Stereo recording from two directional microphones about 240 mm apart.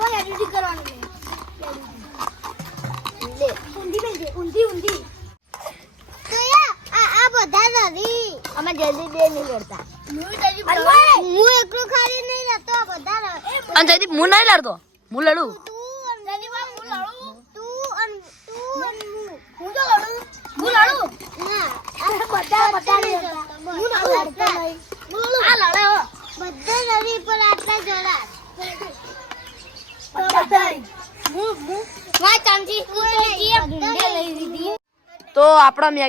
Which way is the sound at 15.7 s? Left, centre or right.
Centre.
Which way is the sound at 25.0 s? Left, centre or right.
Centre.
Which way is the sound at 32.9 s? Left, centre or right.
Right.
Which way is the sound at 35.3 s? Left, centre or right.
Centre.